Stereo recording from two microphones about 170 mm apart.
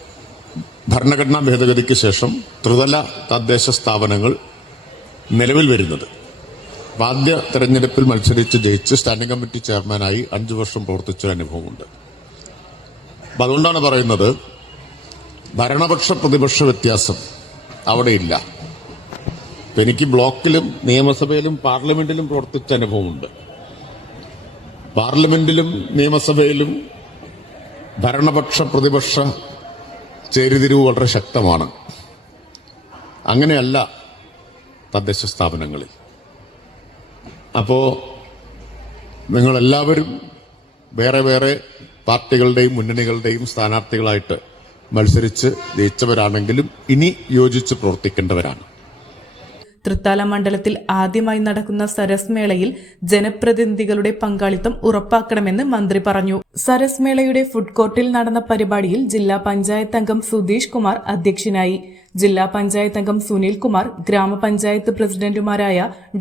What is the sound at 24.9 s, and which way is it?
A man's voice, 35° left (ahead or behind).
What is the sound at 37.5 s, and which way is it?
A man's voice, 35° left (ahead or behind).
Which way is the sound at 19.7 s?
35° left (ahead or behind).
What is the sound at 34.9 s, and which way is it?
A man's voice, 35° left (ahead or behind).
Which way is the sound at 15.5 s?
35° left (ahead or behind).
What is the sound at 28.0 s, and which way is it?
A man's voice, 35° left (ahead or behind).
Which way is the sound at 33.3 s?
35° left (ahead or behind).